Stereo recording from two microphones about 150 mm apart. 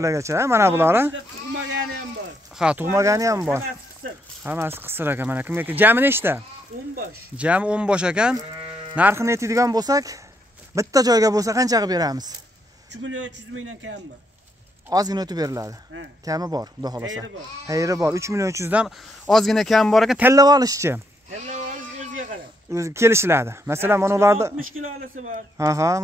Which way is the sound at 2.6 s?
10° right (ahead or behind).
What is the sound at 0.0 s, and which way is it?
Speech, 20° right (ahead or behind).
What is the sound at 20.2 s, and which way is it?
Speech, 20° right (ahead or behind).